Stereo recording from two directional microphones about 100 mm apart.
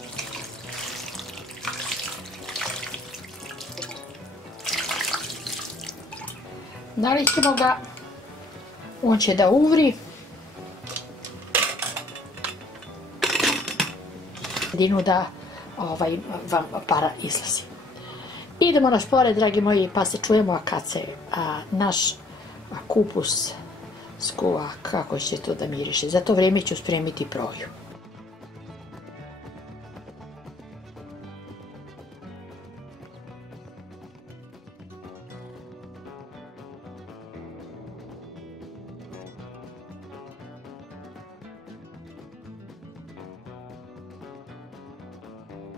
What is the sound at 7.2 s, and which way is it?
Dishes, 15° left (ahead or behind).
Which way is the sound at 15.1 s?
40° left (ahead or behind).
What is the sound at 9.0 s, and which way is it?
A woman's voice, 40° left (ahead or behind).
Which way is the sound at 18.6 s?
45° left (ahead or behind).